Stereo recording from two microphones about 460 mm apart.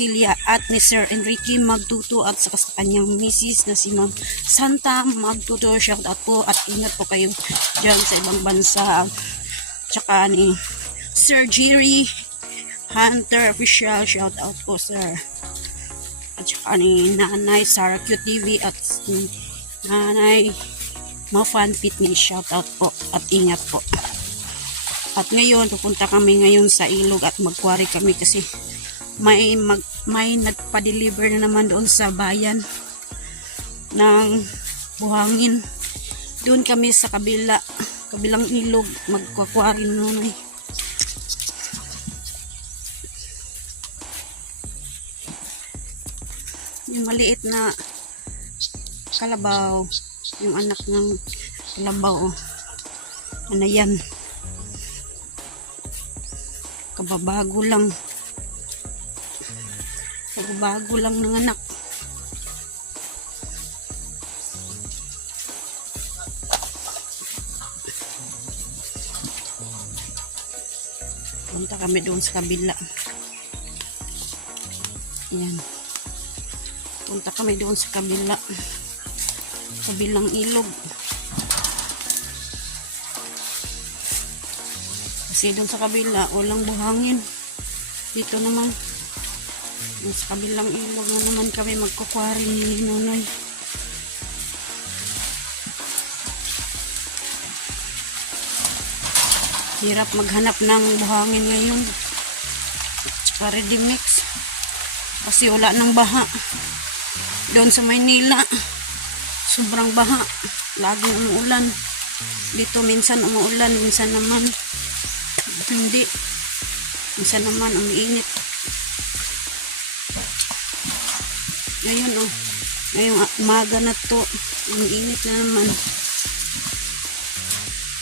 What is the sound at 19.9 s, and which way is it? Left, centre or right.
Speech, left.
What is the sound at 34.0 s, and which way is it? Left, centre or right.
Speech, left.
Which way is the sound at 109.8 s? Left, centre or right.
Left.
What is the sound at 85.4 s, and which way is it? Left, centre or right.
Speech, left.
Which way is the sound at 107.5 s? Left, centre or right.
Left.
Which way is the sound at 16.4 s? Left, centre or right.
Left.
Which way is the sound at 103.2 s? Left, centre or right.
Left.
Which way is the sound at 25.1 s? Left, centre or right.
Left.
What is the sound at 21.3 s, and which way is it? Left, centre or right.
Speech, left.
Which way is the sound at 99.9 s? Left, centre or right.
Left.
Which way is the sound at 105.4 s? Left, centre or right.
Left.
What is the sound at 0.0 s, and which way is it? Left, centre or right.
Speech, left.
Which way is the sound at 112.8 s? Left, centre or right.
Left.